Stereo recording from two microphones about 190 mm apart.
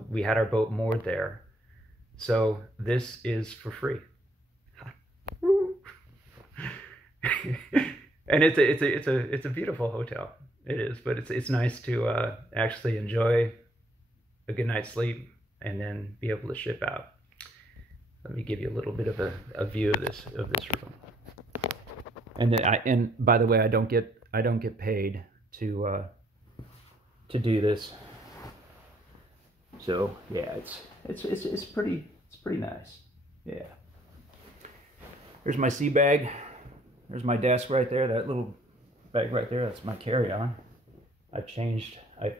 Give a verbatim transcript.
We had our boat moored there. So this is for free. And it's a, it's a, it's a, it's a beautiful hotel. It is, but it's, it's nice to uh, actually enjoy a good night's sleep and then be able to ship out. Let me give you a little bit of a, a view of this, of this room. And then I, and by the way, I don't get, I don't get paid to, uh, to do this. So yeah, it's, it's, it's, it's pretty, it's pretty nice. Yeah. There's my sea bag. There's my desk right there. That little bag right there, that's my carry-on. I've changed, I've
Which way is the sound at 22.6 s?
40° right (ahead or behind).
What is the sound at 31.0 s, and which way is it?
Speech, 15° left (ahead or behind).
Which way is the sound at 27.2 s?
30° right (ahead or behind).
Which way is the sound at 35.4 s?
40° right (ahead or behind).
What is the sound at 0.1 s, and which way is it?
Speech, 5° left (ahead or behind).